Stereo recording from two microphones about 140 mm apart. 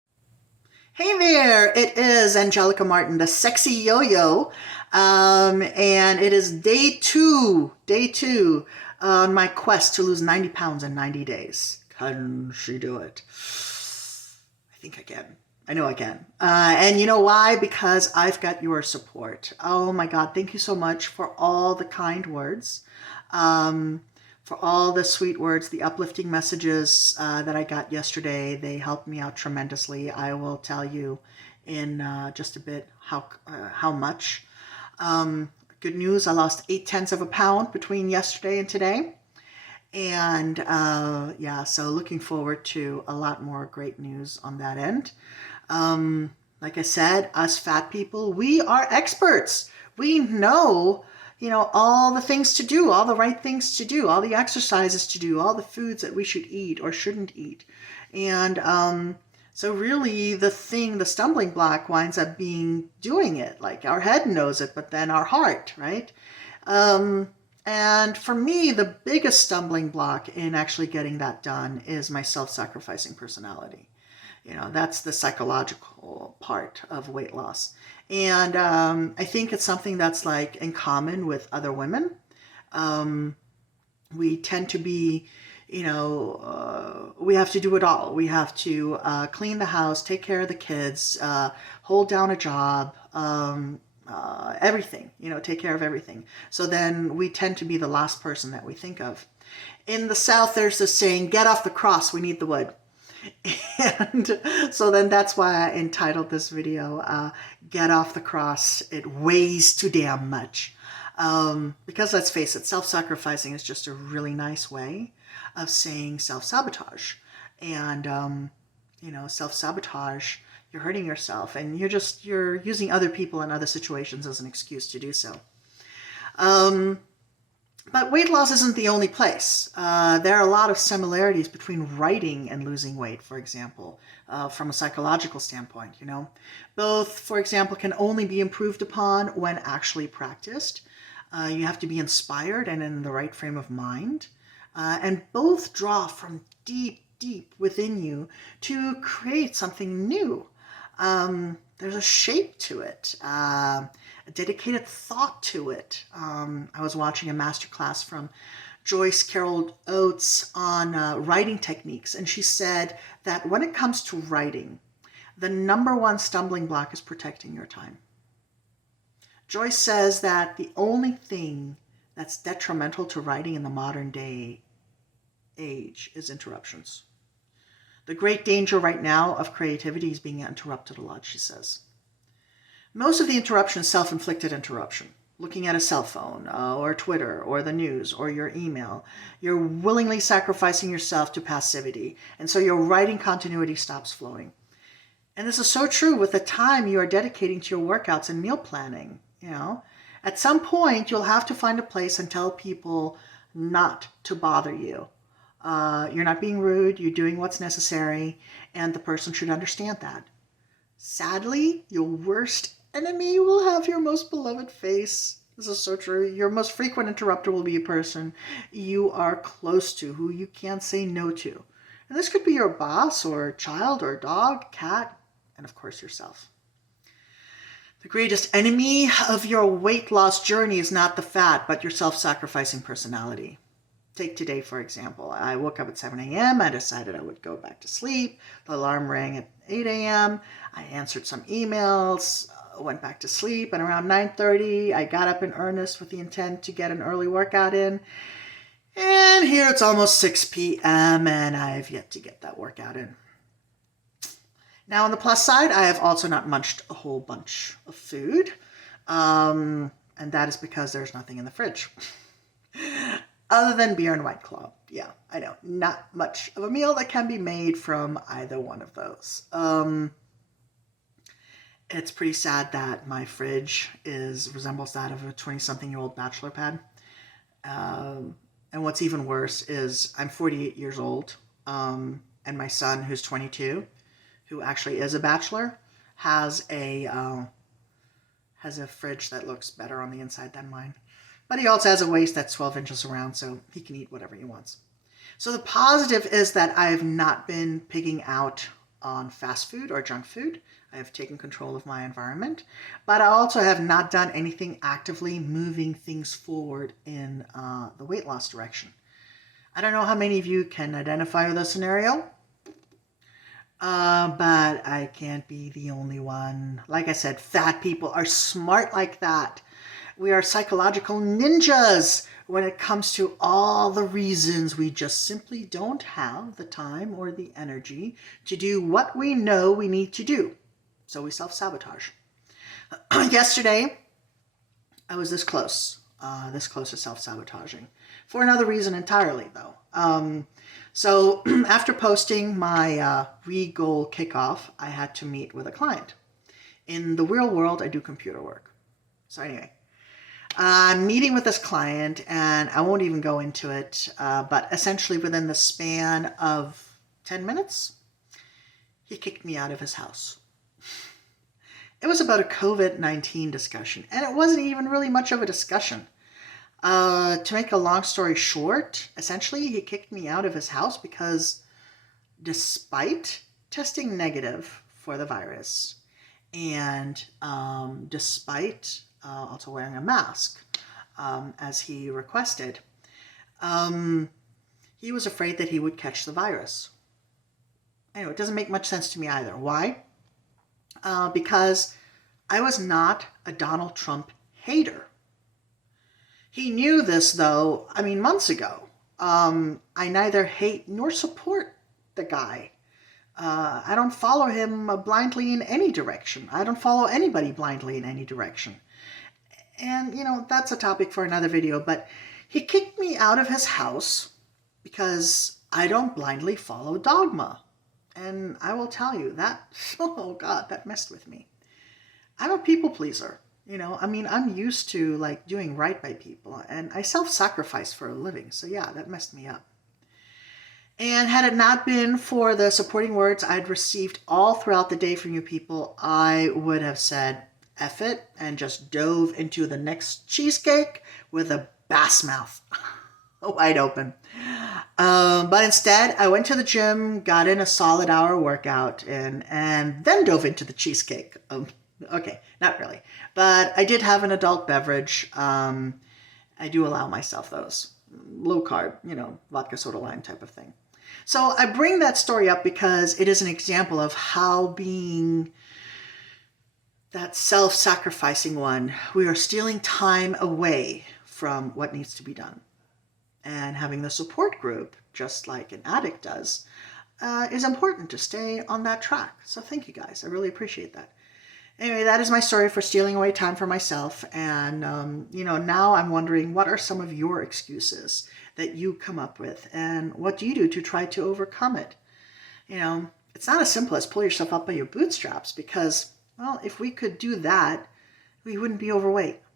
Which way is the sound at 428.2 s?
50° left (ahead or behind).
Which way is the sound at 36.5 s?
50° left (ahead or behind).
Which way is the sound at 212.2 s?
50° left (ahead or behind).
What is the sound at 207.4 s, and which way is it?
Speech, 50° left (ahead or behind).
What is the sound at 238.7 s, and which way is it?
Speech, 45° left (ahead or behind).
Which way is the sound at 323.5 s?
45° left (ahead or behind).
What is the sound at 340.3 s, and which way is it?
Speech, 45° left (ahead or behind).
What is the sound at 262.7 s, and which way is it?
Throat clearing, 50° left (ahead or behind).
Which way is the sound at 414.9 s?
50° left (ahead or behind).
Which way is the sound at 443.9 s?
45° left (ahead or behind).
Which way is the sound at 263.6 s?
45° left (ahead or behind).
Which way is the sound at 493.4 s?
50° left (ahead or behind).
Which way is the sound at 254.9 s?
45° left (ahead or behind).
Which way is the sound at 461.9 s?
55° left (ahead or behind).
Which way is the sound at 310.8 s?
50° left (ahead or behind).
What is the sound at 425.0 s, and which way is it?
Speech, 50° left (ahead or behind).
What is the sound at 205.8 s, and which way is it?
Speech, 45° left (ahead or behind).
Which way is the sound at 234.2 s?
50° left (ahead or behind).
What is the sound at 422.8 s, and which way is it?
Speech, 45° left (ahead or behind).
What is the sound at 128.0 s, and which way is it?
Speech, 45° left (ahead or behind).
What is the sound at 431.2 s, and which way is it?
Speech, 55° left (ahead or behind).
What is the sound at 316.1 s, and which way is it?
Speech, 50° left (ahead or behind).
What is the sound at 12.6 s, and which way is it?
Speech, 45° left (ahead or behind).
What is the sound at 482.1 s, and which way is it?
Speech, 50° left (ahead or behind).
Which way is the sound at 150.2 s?
45° left (ahead or behind).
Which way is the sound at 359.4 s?
50° left (ahead or behind).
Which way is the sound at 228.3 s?
50° left (ahead or behind).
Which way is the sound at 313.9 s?
45° left (ahead or behind).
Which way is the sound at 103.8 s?
50° left (ahead or behind).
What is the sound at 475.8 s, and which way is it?
Speech, 50° left (ahead or behind).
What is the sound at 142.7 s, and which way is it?
Speech, 50° left (ahead or behind).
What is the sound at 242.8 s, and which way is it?
Speech, 45° left (ahead or behind).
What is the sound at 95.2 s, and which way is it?
Speech, 45° left (ahead or behind).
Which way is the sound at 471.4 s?
45° left (ahead or behind).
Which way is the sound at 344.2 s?
45° left (ahead or behind).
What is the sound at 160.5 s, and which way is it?
Speech, 45° left (ahead or behind).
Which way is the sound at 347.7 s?
50° left (ahead or behind).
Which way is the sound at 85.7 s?
45° left (ahead or behind).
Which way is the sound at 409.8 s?
45° left (ahead or behind).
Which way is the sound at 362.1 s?
45° left (ahead or behind).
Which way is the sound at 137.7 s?
45° left (ahead or behind).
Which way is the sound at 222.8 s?
45° left (ahead or behind).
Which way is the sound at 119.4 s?
45° left (ahead or behind).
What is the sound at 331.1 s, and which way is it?
Speech, 45° left (ahead or behind).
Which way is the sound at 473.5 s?
50° left (ahead or behind).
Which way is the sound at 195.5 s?
45° left (ahead or behind).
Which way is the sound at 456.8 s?
50° left (ahead or behind).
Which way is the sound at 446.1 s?
50° left (ahead or behind).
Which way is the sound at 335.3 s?
45° left (ahead or behind).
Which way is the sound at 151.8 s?
45° left (ahead or behind).